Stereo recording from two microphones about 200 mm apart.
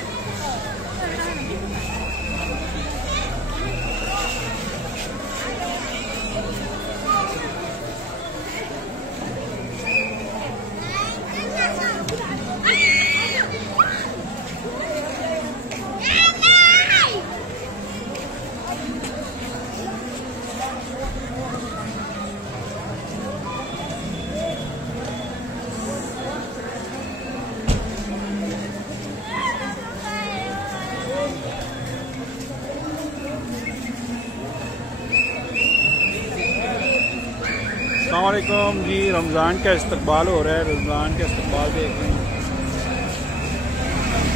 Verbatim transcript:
अस्सलामुअलैकुम जी। रमज़ान का इस्तकबाल हो रहा है, रमज़ान का इस्तकबाल देख रहे हैं।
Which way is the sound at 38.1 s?
Centre (ahead or behind).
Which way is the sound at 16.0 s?
35° right (ahead or behind).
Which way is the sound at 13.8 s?
45° right (ahead or behind).